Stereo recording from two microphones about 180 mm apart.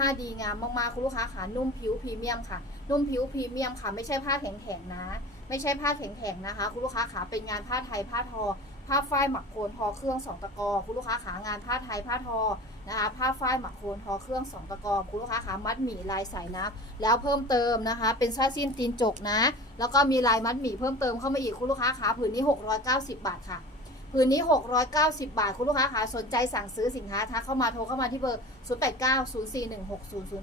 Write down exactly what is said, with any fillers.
ผ้าดีงามมากๆคุณลูกค้าค่ะนุ่มผิวพรีเมียมค่ะนุ่มผิวพรีเมียมค่ะไม่ใช่ผ้าแข็งๆนะไม่ใช่ผ้าแข็งๆนะคะคุณลูกค้าขาเป็นงานผ้าไทยผ้าทอผ้าฝ้ายหมักโคนทอเครื่องสองตะกอคุณลูกค้าขางานผ้าไทยผ้าทอนะคะผ้าฝ้ายหมักโคนทอเครื่องสองตะกอคุณลูกค้าขามัดหมี่ลายสายน้ำแล้วเพิ่มเติมนะคะเป็นผ้าสิ้นตีนจกนะแล้วก็มีลายมัดหมี่เพิ่มเติมเข้ามาอีกคุณลูกค้าขาผืนนี้หกร้อยเก้าสิบบาทค่ะผืนนี้หกร้อยเก้าสิบบาทคุณลูกค้าขาสนใจสั่งซื้อสินค้าทักเข้ามาโทรเข้ามาที่เบอร์ศูนย์ แปด เก้า ศูนย์ สี่ หนึ่ง หก ศูนย์ ศูนย์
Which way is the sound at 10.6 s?
20° left (ahead or behind).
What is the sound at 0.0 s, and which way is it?
A woman's voice, 20° left (ahead or behind).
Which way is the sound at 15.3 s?
20° left (ahead or behind).